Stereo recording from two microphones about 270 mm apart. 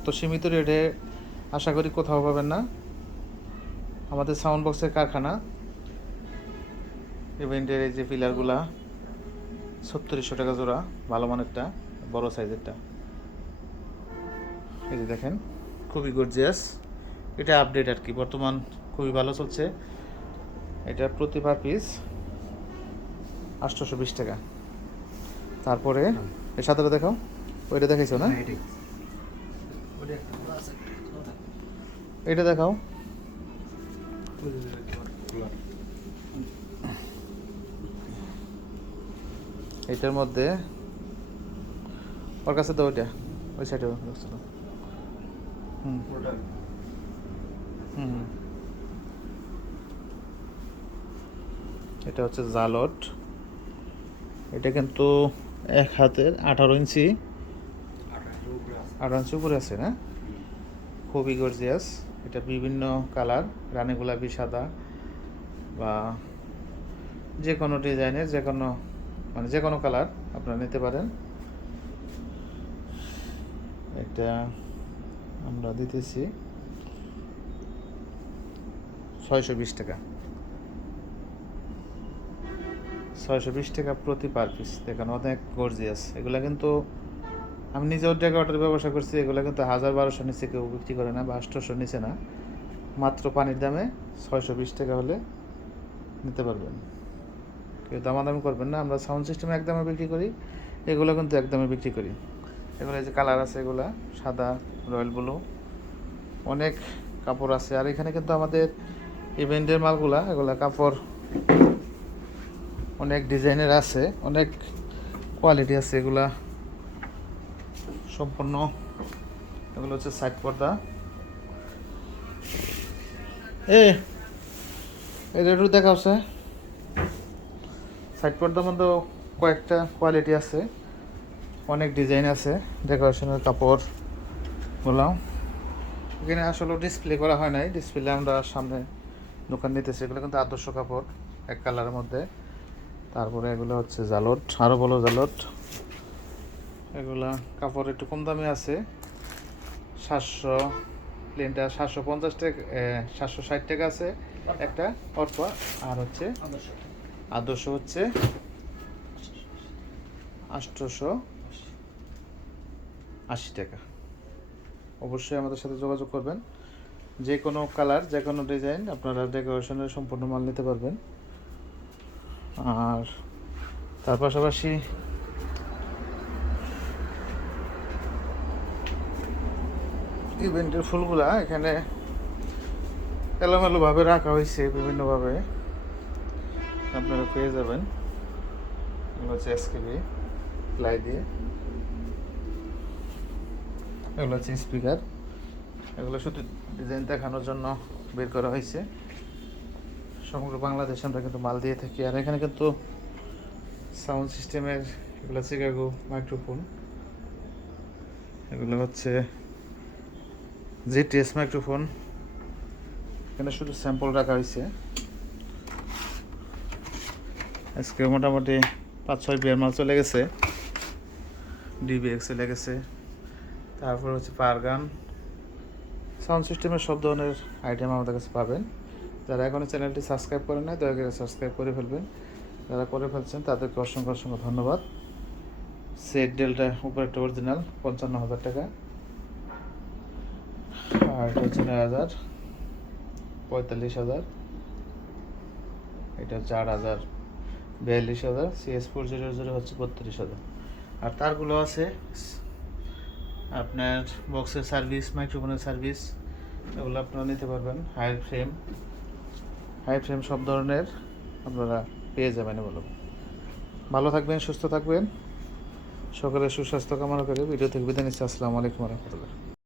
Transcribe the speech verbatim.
তো সীমিত রেটে আশা করি কোথাও পাবেন না। আমাদের সাউন্ড বক্সের কারখানা। ইভেন্টের এই যে পিলারগুলা সত্তরশো টাকা জোড়া, ভালো মানেরটা, বড় সাইজেরটা। এই যে দেখেন, খুবই গর্জিয়াস। এটা আপডেট আর কি, বর্তমান খুবই ভালো চলছে। এটা প্রতি পার পিস আটশোশো বিশ টাকা। তারপরে এর সাথে দেখাও, ওইটা দেখাইছো না, এটা দেখাও। এটার মধ্যে ওর কাছে তো ওইটা ওই সাইডে দেখছিল। হুম হুম এটা হচ্ছে জালট। এটা কিন্তু এক হাতের আঠারো ইঞ্চি আঠারো ইঞ্চি উপরে আছে না, খুবই গর্জিয়াস। এটা বিভিন্ন কালার, রানী গোলাপি, সাদা বা যে কোনো ডিজাইনের যে কোনো মানে যে কোনো কালার আপনারা নিতে পারেন। এটা আমরা দিতেছি ছয়শো বিশ টাকা ছয়শো বিশ টাকা প্রতি পার পিস। দেখেন অনেক গর্জিয়াস। এগুলা কিন্তু আমি নিজেও ডেকোরেটর ব্যবসা করছি। এগুলো কিন্তু হাজার বারোশো নিচে কেউ বিক্রি করে না বা আটশোশো নিচে না, মাত্র পানির দামে ছয়শো বিশ টাকা হলে নিতে পারবেন। কেউ দামাদামি করবেন না। আমরা সাউন্ড সিস্টেমে একদমে বিক্রি করি, এগুলো কিন্তু একদমে বিক্রি করি। এগুলো যে কালার আছে, এগুলা সাদা, রয়্যাল ব্লু, অনেক কাপড় আছে। আর এখানে কিন্তু আমাদের ইভেন্টের মালগুলা, এগুলা কাপড় অনেক ডিজাইনের আছে, অনেক কোয়ালিটি আছে। এগুলা সম্পূর্ণ, এগুলো হচ্ছে সাইড পর্দা। এ এটা একটু দেখা হচ্ছে সাইড পর্দার মধ্যে কয়েকটা কোয়ালিটি আছে, অনেক ডিজাইন আছে। ডেকোরেশনের কাপড় গুলো এখানে আসলে ডিসপ্লে করা হয় নাই, ডিসপ্লে আমরা সামনে দোকান নিতেছি। এগুলো কিন্তু আদর্শ কাপড়, এক কালারের মধ্যে। তারপরে এগুলো হচ্ছে জালট, আরও বড় জালট। এগুলা কাপড় একটু কম দামে আছে, সাতশো প্লেনটা সাতশো পঞ্চাশ টাকা, সাতশো ষাট টাকা আছে একটা অল্প। আর হচ্ছে আদর্শ হচ্ছে আটশোশো আশি টাকা। অবশ্যই আমাদের সাথে যোগাযোগ করবেন। যে কোনো কালার, যে কোনো ডিজাইন আপনারা ডেকোরেশনের সম্পূর্ণ মাল নিতে পারবেন। আর তার পাশাপাশি ইভেন্টের ফুলগুলা এখানে এলোমেলোভাবে রাখা হয়েছে, বিভিন্নভাবে আপনারা পেয়ে যাবেন। এগুলো হচ্ছে এসকেবি প্লাই দিয়ে, এগুলো হচ্ছে স্পিকার। এগুলো শুধু ডিজাইন দেখানোর জন্য বের করা হয়েছে। সমগ্র বাংলাদেশে আমরা কিন্তু মাল দিয়ে থাকি। আর এখানে কিন্তু সাউন্ড সিস্টেমের এগুলো চিকাগো মাইক্রোফোন, এগুলো হচ্ছে জিটিএস মাইক্রোফোন। এখানে শুধু স্যাম্পল রাখা হয়েছে। আজকে মোটামুটি পাঁচ ছয় বিয়ার মাল চলে গেছে, ডিবিএক্স চলে গেছে। তারপর হচ্ছে পারগান, সাউন্ড সিস্টেমের সব ধরনের আইটেম আমাদের কাছে পাবেন। যারা এখনও চ্যানেলটি সাবস্ক্রাইব করেন নাই, দয়া করে সাবস্ক্রাইব করে ফেলবেন। যারা করে ফেলছেন তাদেরকে অসংখ্য অসংখ্য ধন্যবাদ। সেট ডেলটা উপরে একটা অরিজিনাল পঞ্চান্ন হাজার টাকা, আর এটা হচ্ছে নয় হাজার পঁয়তাল্লিশ হাজার, এটা চার হাজার বিয়াল্লিশ হাজার, সিএস ফোর জিরো জিরো হচ্ছে বত্রিশ হাজার। আর তারগুলো আছে আপনার বক্সের সার্ভিস, মাইক্রোফোনের সার্ভিস, এগুলো আপনারা নিতে পারবেন। হাই ফ্রেম, হাই ফ্রেম সব ধরনের আপনারা পেয়ে যাবেন। বলব ভালো থাকবেন, সুস্থ থাকবেন, সকলের সুস্বাস্থ্য কামনা করে ভিডিও থেকে বিদায় নিচ্ছি। আসসালামু আলাইকুম ওয়া রাহমাতুল্লাহ।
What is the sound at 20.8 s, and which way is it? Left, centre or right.
Speech, centre.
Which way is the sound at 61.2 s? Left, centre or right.
Centre.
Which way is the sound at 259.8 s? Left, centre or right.
Centre.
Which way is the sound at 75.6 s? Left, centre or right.
Centre.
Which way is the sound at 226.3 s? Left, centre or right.
Centre.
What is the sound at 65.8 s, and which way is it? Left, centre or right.
Speech, centre.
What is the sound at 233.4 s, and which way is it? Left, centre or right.
Speech, centre.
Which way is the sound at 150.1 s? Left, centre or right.
Centre.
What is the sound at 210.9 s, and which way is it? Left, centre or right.
Speech, centre.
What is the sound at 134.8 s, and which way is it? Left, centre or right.
Speech, centre.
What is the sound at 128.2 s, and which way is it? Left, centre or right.
Speech, centre.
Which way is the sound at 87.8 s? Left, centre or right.
Centre.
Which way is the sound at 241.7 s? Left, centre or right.
Centre.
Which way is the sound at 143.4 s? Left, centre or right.
Centre.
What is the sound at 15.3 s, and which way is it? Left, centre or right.
Speech, centre.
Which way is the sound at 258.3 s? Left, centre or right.
Centre.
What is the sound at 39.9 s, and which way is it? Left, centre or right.
Speech, centre.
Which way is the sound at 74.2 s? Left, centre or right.
Centre.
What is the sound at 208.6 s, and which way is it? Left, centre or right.
Speech, centre.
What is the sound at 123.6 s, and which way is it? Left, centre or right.
Speech, left.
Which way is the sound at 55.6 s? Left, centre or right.
Left.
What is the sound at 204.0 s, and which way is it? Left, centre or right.
Speech, centre.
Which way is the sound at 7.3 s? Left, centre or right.
Centre.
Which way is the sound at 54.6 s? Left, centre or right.
Centre.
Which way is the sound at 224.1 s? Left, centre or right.
Centre.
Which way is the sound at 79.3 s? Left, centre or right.
Centre.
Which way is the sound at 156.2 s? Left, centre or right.
Centre.